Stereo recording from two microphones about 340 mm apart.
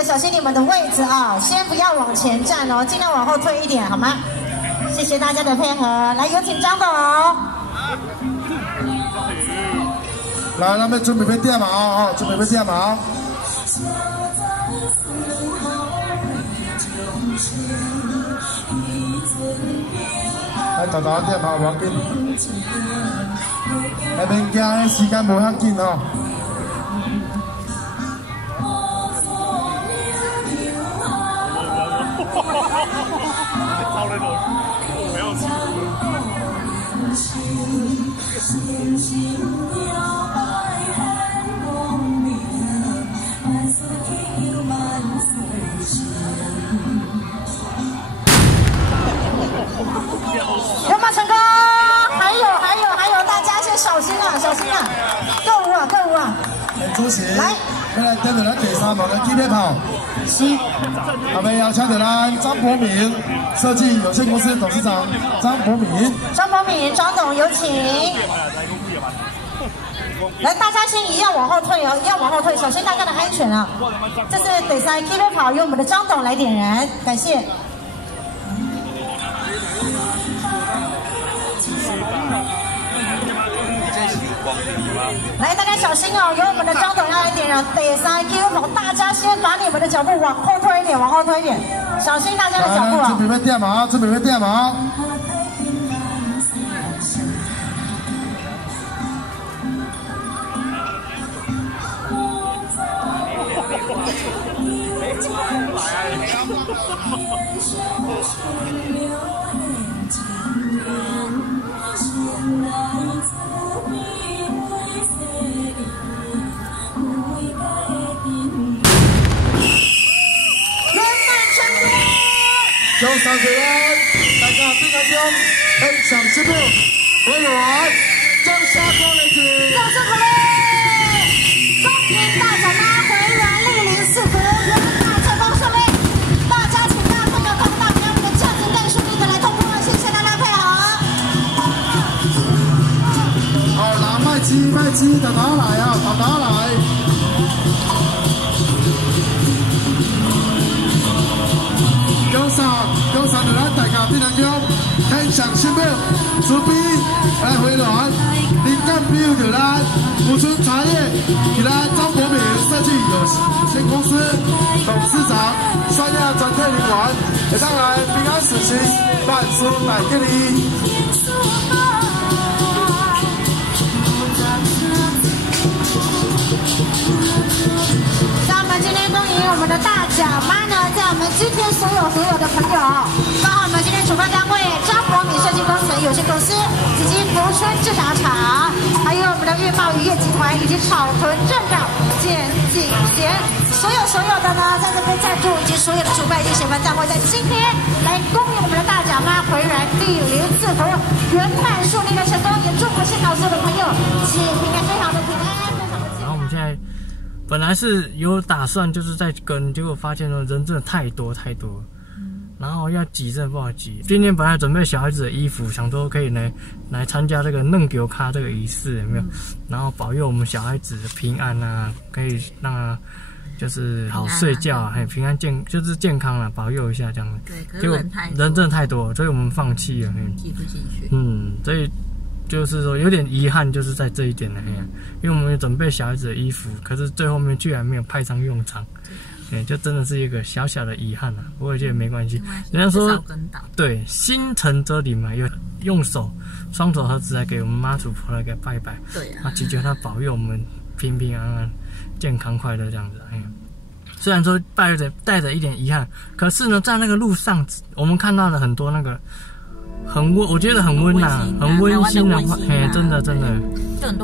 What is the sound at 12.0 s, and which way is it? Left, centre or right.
A woman's voice, centre.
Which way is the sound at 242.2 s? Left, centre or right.
Centre.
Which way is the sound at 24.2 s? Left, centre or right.
Centre.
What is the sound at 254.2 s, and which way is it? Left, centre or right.
Speech, centre.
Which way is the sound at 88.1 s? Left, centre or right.
Centre.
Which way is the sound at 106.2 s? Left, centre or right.
Right.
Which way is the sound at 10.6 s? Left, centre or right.
Centre.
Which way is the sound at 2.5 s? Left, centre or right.
Left.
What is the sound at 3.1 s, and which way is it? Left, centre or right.
A woman's voice, centre.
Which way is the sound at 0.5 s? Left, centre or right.
Centre.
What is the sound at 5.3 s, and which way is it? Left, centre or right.
A woman's voice, centre.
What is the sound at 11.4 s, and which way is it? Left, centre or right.
A woman's voice, centre.